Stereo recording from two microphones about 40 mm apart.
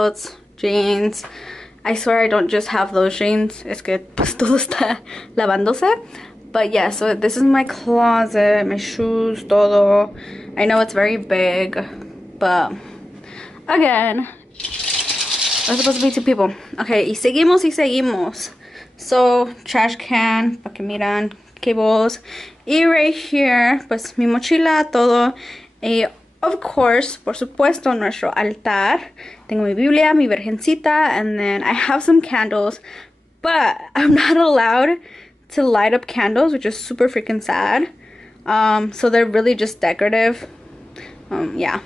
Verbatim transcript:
jeans. I swear I don't just have those jeans. Es que pues todo está lavándose. But yeah, so this is my closet, my shoes, todo. I know it's very big, but again, we're supposed to be two people. Okay, y seguimos y seguimos. So, trash can, pa' que miran, cables. Y right here, pues mi mochila, todo. Y of course, por supuesto, nuestro altar. Tengo mi Biblia, mi virgencita, and then I have some candles. But I'm not allowed to light up candles, which is super freaking sad. Um, so they're really just decorative. Um, yeah.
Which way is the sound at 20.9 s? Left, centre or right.
Centre.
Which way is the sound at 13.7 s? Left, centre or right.
Left.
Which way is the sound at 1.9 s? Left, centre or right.
Centre.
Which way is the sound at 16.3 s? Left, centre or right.
Centre.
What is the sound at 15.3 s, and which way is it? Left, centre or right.
Rattle, centre.